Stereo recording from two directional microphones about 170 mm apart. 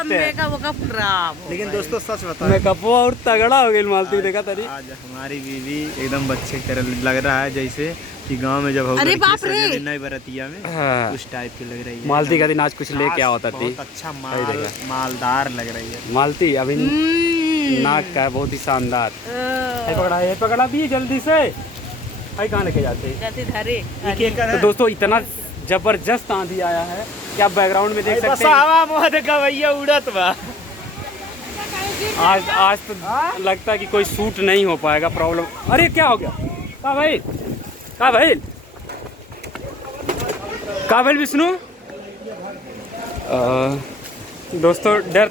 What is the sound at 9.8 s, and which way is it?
Speech, centre (ahead or behind).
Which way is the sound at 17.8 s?
25° left (ahead or behind).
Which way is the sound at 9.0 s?
30° right (ahead or behind).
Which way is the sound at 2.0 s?
5° left (ahead or behind).